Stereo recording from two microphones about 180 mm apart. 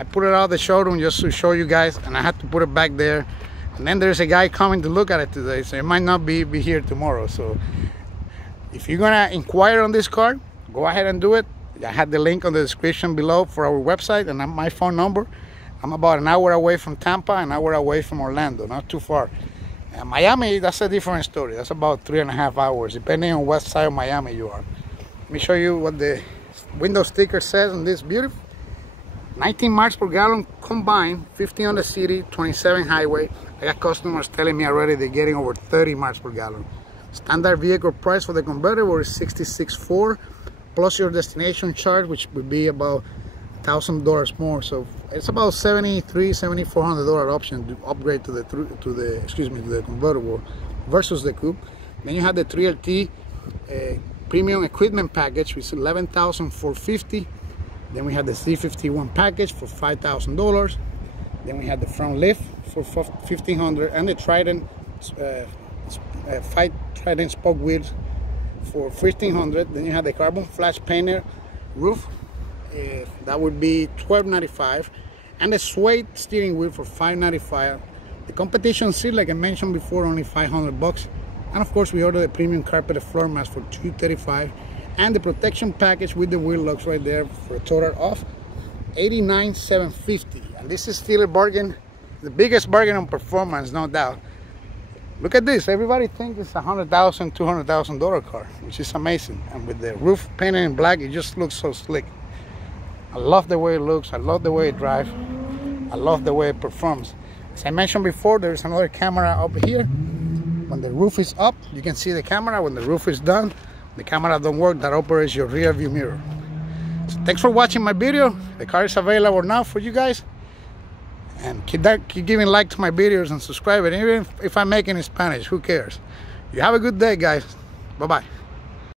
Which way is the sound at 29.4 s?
10° right (ahead or behind).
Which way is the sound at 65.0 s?
40° right (ahead or behind).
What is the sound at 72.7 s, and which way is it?
Speech, 30° right (ahead or behind).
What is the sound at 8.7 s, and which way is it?
Speech, centre (ahead or behind).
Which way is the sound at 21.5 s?
5° right (ahead or behind).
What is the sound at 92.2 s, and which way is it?
Speech, 10° right (ahead or behind).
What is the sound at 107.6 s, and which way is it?
Speech, 10° right (ahead or behind).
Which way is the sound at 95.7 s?
20° right (ahead or behind).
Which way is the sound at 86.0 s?
40° right (ahead or behind).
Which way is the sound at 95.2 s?
Centre (ahead or behind).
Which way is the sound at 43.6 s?
20° right (ahead or behind).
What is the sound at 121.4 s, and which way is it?
Speech, centre (ahead or behind).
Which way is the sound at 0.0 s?
5° right (ahead or behind).